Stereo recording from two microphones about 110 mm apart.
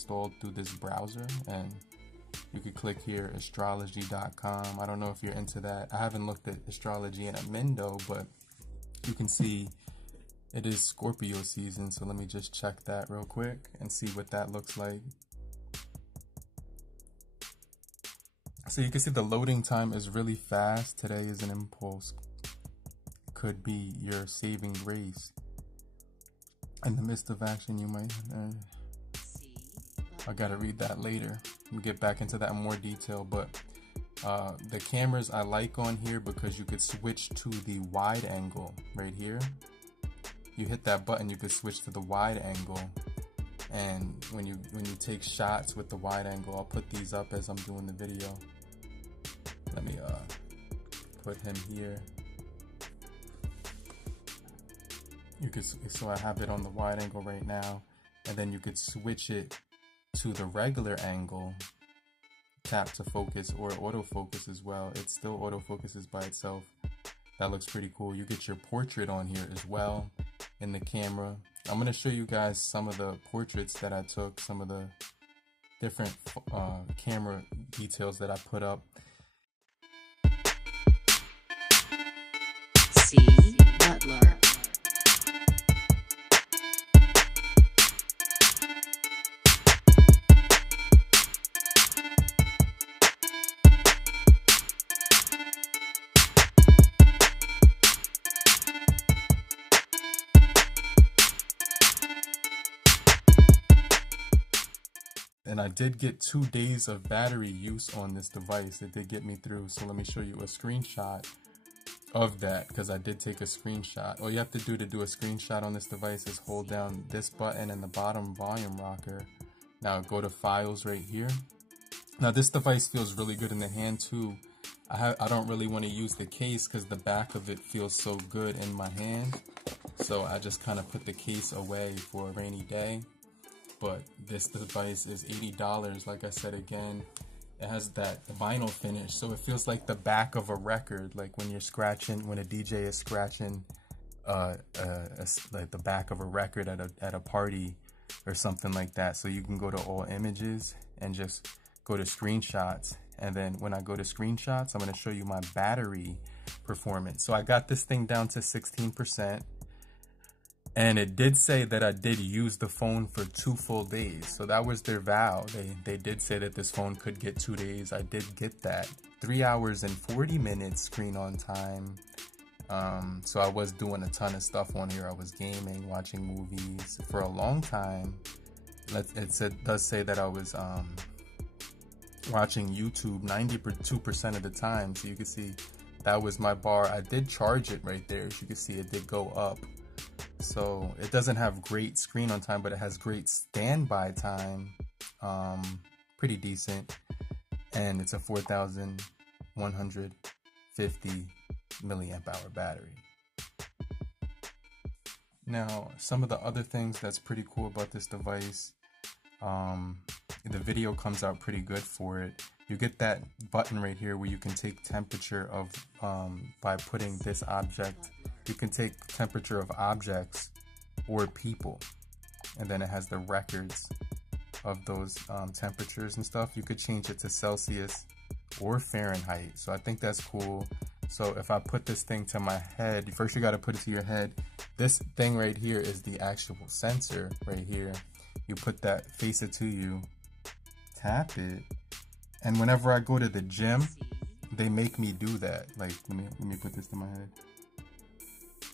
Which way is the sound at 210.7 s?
30° left (ahead or behind).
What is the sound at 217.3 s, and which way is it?
Speech, 20° left (ahead or behind).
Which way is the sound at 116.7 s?
40° left (ahead or behind).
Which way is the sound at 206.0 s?
25° left (ahead or behind).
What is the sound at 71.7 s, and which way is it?
Speech, 45° left (ahead or behind).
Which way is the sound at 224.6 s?
30° left (ahead or behind).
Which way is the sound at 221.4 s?
25° left (ahead or behind).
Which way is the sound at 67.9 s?
40° left (ahead or behind).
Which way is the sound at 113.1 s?
50° left (ahead or behind).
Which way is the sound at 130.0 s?
60° left (ahead or behind).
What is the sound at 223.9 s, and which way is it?
Music, centre (ahead or behind).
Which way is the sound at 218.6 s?
25° left (ahead or behind).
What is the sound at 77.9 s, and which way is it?
Speech, 45° left (ahead or behind).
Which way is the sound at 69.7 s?
45° left (ahead or behind).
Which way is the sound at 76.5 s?
50° left (ahead or behind).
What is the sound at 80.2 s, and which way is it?
Music, centre (ahead or behind).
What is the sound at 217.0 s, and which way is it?
Speech, centre (ahead or behind).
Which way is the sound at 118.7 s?
60° left (ahead or behind).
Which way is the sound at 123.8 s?
50° left (ahead or behind).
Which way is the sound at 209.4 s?
30° left (ahead or behind).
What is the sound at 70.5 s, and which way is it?
Music, 45° left (ahead or behind).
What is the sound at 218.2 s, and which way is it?
Music, centre (ahead or behind).